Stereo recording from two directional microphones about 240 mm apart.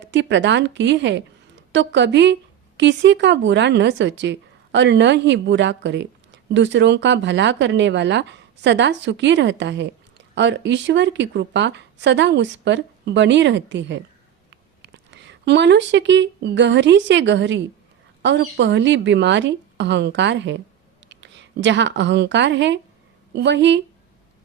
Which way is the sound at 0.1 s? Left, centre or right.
Right.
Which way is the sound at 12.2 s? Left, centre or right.
Right.